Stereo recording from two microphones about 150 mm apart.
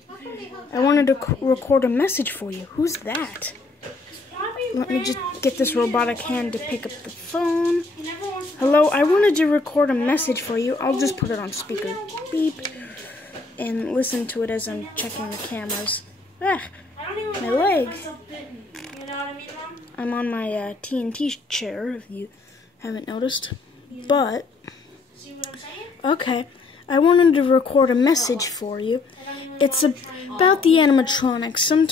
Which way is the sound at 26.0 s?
35° left (ahead or behind).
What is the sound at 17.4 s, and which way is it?
Speech, 10° left (ahead or behind).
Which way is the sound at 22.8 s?
25° left (ahead or behind).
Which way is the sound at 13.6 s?
10° left (ahead or behind).